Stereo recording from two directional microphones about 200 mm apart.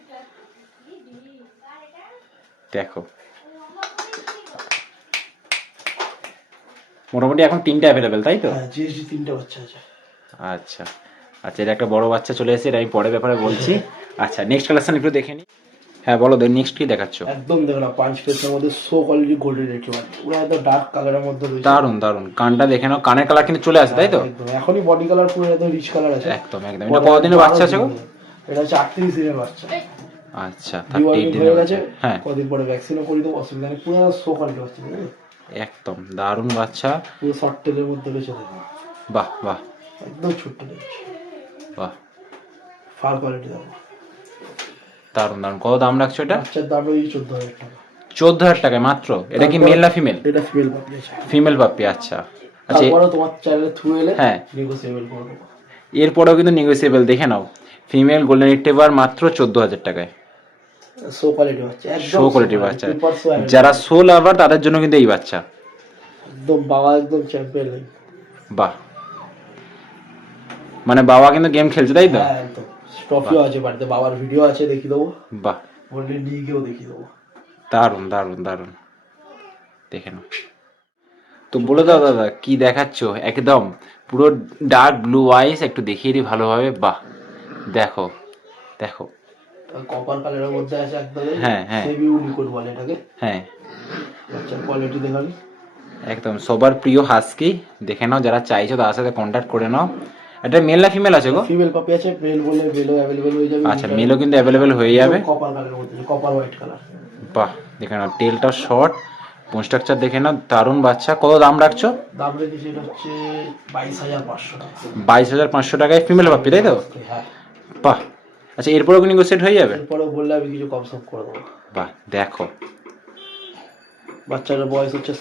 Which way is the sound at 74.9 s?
15° right (ahead or behind).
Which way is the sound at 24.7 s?
35° right (ahead or behind).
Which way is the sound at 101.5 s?
35° right (ahead or behind).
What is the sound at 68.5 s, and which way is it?
Speech, centre (ahead or behind).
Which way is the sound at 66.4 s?
25° right (ahead or behind).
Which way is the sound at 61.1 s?
15° right (ahead or behind).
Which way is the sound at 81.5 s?
Centre (ahead or behind).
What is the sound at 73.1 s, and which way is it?
A man's voice, 25° right (ahead or behind).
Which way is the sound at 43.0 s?
40° right (ahead or behind).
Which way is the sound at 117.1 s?
20° right (ahead or behind).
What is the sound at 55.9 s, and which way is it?
Speech, 5° left (ahead or behind).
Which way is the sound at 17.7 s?
35° right (ahead or behind).